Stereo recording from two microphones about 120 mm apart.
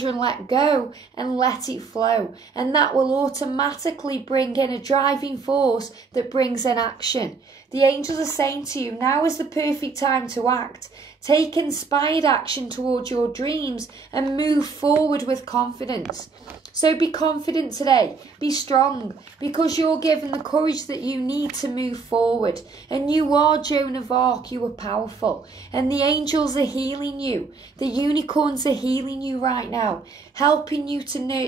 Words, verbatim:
and let go and let it flow. And that will automatically bring in a driving force that brings in action. The angels are saying to you, now is the perfect time to act. Take inspired action towards your dreams and move forward with confidence. So be confident today, be strong, because you're given the courage that you need to move forward. And you are Joan of Arc, you are powerful. And the angels are healing you. The unicorns are healing you right now, helping you to nurture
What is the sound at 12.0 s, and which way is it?
A woman's voice, 45° right (ahead or behind).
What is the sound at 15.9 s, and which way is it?
A woman's voice, 30° left (ahead or behind).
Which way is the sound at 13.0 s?
25° left (ahead or behind).